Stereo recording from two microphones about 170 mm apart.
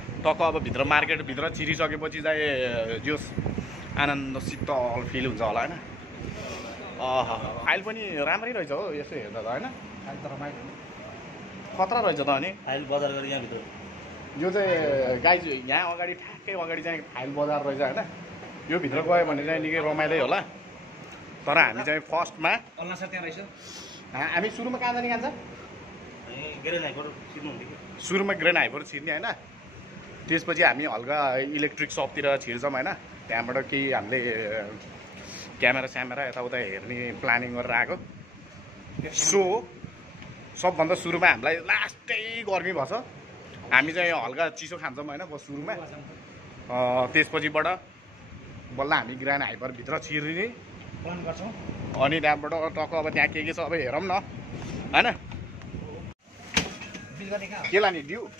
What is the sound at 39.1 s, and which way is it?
A man's voice, 20° right (ahead or behind).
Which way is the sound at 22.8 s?
80° right.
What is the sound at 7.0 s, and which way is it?
A man's voice, 5° right (ahead or behind).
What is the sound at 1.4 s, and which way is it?
Speech, 10° right (ahead or behind).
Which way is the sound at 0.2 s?
Centre (ahead or behind).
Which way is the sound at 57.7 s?
10° right (ahead or behind).